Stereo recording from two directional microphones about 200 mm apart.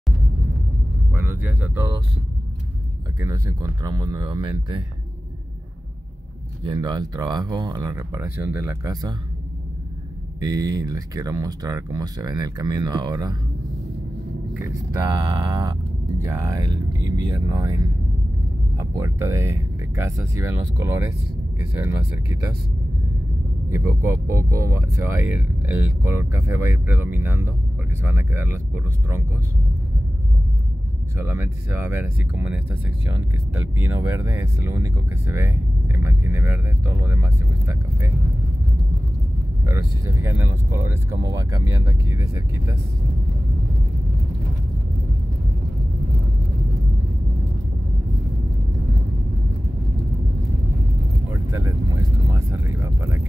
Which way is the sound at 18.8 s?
15° right (ahead or behind).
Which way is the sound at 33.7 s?
15° right (ahead or behind).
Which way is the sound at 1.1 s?
10° right (ahead or behind).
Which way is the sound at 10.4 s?
15° right (ahead or behind).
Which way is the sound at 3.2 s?
20° right (ahead or behind).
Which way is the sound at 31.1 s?
10° right (ahead or behind).